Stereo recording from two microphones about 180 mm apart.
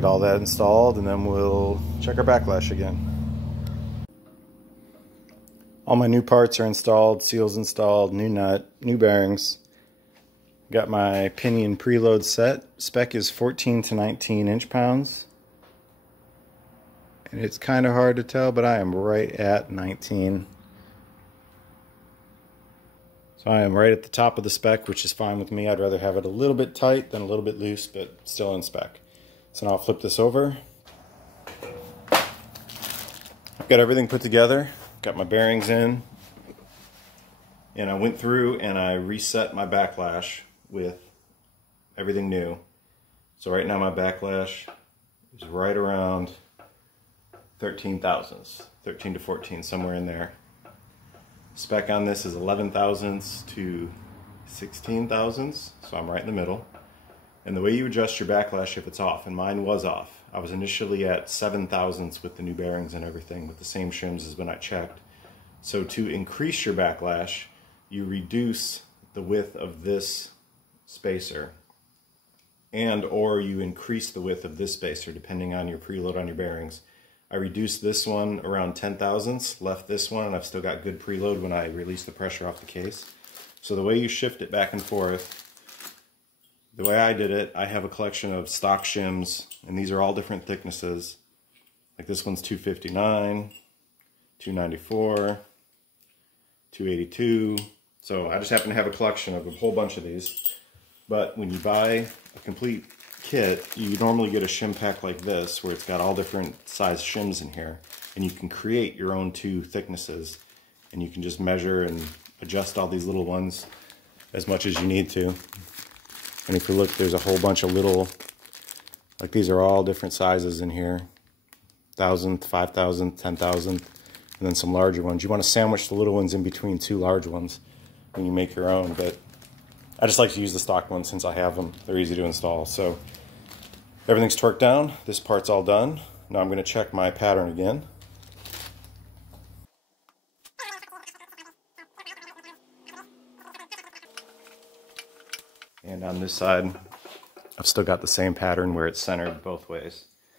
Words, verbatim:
All that installed, and then we'll check our backlash again. All my new parts are installed, seals installed, new nut, new bearings. Got my pinion preload set. Spec is fourteen to nineteen inch pounds. And it's kind of hard to tell, but I am right at nineteen. So I am right at the top of the spec, which is fine with me. I'd rather have it a little bit tight than a little bit loose, but still in spec. So now I'll flip this over. I've got everything put together. Got my bearings in. And I went through and I reset my backlash with everything new. So right now my backlash is right around thirteen thousandths, thirteen to fourteen, somewhere in there. Spec on this is eleven thousandths to sixteen thousandths, so I'm right in the middle. And the way you adjust your backlash if it's off, and mine was off. I was initially at seven thousandths with the new bearings and everything, with the same shims as when I checked. So to increase your backlash, you reduce the width of this spacer, and or you increase the width of this spacer depending on your preload on your bearings. I reduced this one around ten thousandths, left this one, and I've still got good preload when I release the pressure off the case. So the way you shift it back and forth, the way I did it, I have a collection of stock shims, and these are all different thicknesses. Like this one's two fifty-nine, two ninety-four, two eighty-two. So I just happen to have a collection of a whole bunch of these. But when you buy a complete kit, you normally get a shim pack like this, where it's got all different size shims in here, and you can create your own two thicknesses, and you can just measure and adjust all these little ones as much as you need to. And if you look, there's a whole bunch of little, like these are all different sizes in here. Thousandth, five thousandth, ten thousandth, and then some larger ones. You want to sandwich the little ones in between two large ones when you make your own, but I just like to use the stock ones since I have them. They're easy to install. So everything's torqued down. This part's all done. Now I'm going to check my pattern again. And on this side, I've still got the same pattern where it's centered both ways.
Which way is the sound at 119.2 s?
25° left (ahead or behind).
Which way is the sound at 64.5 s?
45° left (ahead or behind).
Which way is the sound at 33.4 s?
30° left (ahead or behind).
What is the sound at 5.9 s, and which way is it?
Speech, 15° right (ahead or behind).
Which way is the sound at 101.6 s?
50° left (ahead or behind).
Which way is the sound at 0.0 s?
20° right (ahead or behind).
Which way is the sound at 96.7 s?
45° left (ahead or behind).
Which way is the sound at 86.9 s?
45° left (ahead or behind).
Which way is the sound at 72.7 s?
45° left (ahead or behind).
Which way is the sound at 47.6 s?
25° left (ahead or behind).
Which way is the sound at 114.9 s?
40° left (ahead or behind).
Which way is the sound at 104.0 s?
40° left (ahead or behind).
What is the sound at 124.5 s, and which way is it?
Speech, 25° left (ahead or behind).